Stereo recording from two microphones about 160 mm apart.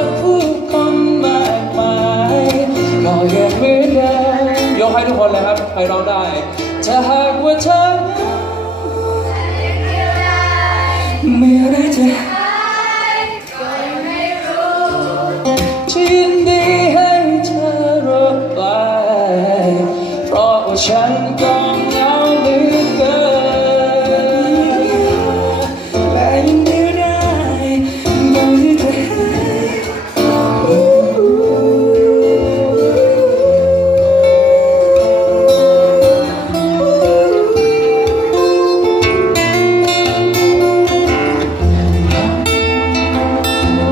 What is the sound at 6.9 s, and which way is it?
Music, 30° left (ahead or behind).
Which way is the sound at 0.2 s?
25° left (ahead or behind).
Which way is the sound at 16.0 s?
30° left (ahead or behind).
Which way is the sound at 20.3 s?
30° left (ahead or behind).